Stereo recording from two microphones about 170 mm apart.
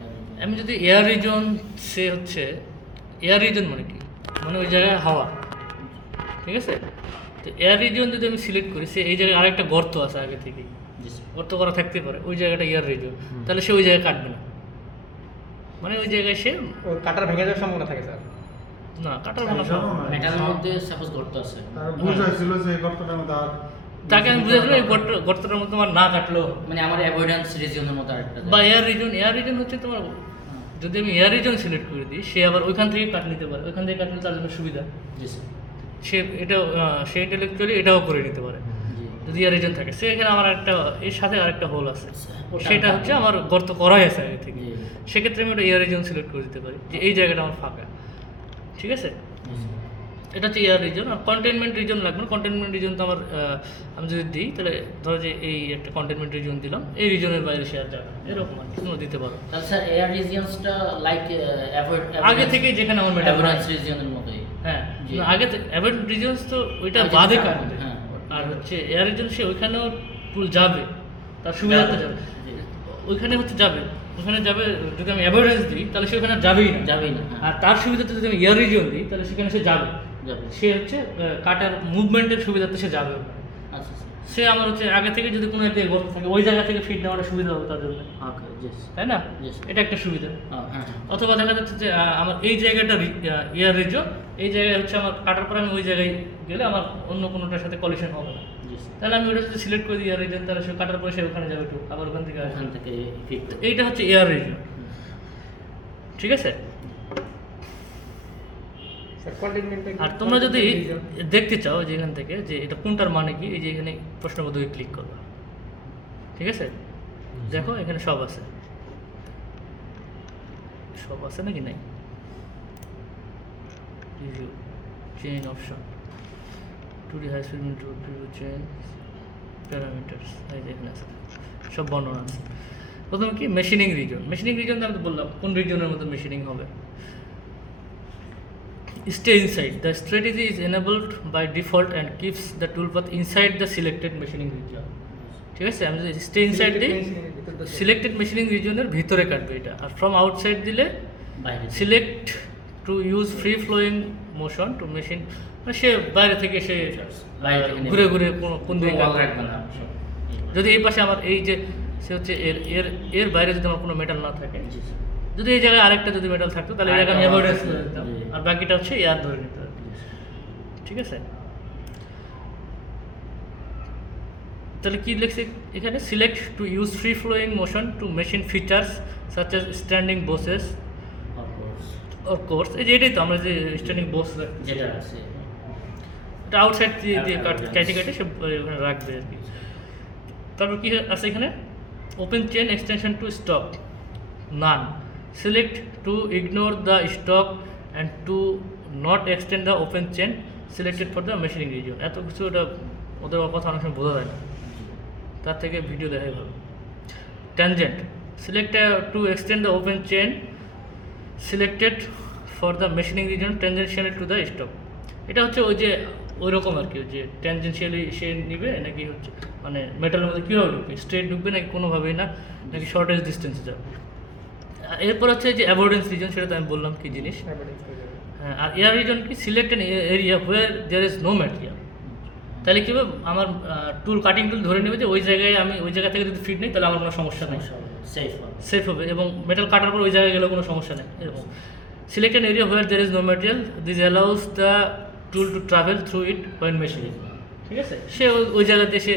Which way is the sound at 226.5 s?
65° right (ahead or behind).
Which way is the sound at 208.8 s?
65° right (ahead or behind).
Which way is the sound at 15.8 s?
60° right (ahead or behind).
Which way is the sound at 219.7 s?
65° right (ahead or behind).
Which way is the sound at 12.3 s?
55° right (ahead or behind).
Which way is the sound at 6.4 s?
65° right (ahead or behind).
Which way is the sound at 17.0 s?
35° right (ahead or behind).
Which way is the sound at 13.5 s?
65° right (ahead or behind).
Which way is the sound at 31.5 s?
65° right (ahead or behind).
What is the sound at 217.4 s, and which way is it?
A man's voice, 70° right (ahead or behind).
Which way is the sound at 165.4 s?
65° right (ahead or behind).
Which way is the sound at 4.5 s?
60° right (ahead or behind).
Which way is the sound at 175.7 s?
65° right (ahead or behind).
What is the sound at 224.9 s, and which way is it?
A man's voice, 75° right (ahead or behind).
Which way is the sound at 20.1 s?
90° right.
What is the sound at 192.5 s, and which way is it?
A man's voice, 65° right (ahead or behind).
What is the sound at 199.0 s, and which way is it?
A man's voice, 65° right (ahead or behind).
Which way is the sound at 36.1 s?
55° right (ahead or behind).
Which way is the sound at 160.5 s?
65° right (ahead or behind).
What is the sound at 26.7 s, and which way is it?
A man's voice, 90° right.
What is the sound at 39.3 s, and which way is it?
A man's voice, 60° right (ahead or behind).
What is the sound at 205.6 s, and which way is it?
Speech, 55° right (ahead or behind).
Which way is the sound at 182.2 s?
65° right (ahead or behind).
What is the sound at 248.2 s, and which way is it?
A man's voice, 65° right (ahead or behind).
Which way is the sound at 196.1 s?
60° right (ahead or behind).